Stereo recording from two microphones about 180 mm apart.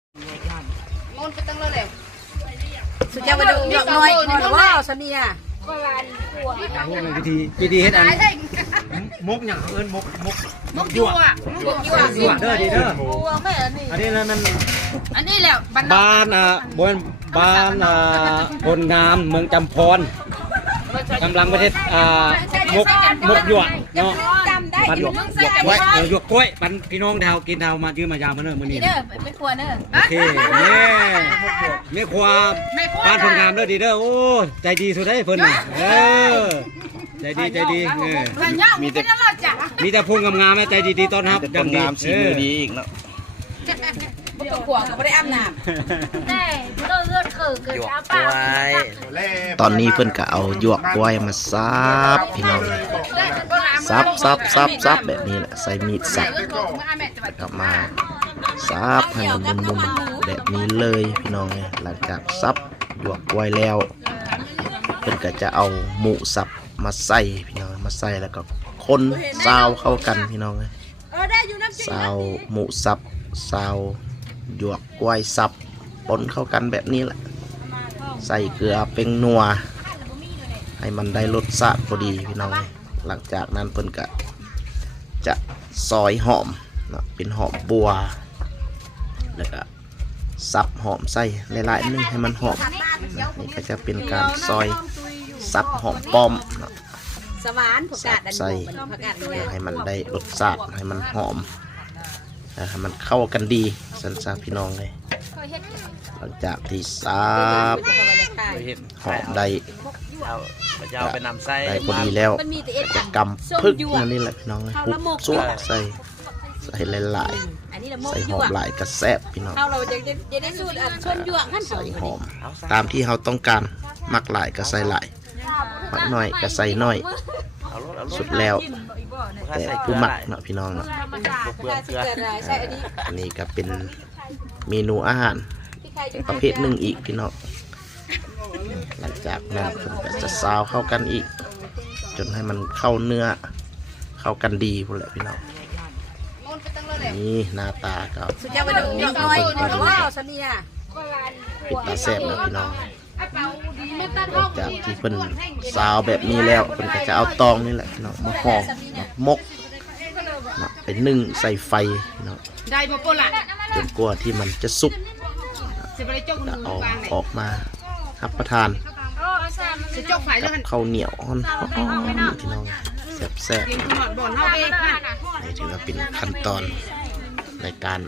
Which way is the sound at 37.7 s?
85° right.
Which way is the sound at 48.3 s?
15° right (ahead or behind).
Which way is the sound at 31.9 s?
65° right (ahead or behind).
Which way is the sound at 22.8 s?
35° right (ahead or behind).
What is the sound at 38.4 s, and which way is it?
Speech, 15° right (ahead or behind).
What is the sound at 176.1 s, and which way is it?
Speech, centre (ahead or behind).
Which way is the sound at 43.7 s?
25° right (ahead or behind).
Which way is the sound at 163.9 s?
Centre (ahead or behind).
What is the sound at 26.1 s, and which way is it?
Speech, 65° right (ahead or behind).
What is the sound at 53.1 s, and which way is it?
Speech, 10° right (ahead or behind).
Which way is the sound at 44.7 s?
35° right (ahead or behind).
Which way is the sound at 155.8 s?
Centre (ahead or behind).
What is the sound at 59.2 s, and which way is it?
Speech, 30° right (ahead or behind).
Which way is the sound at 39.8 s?
60° right (ahead or behind).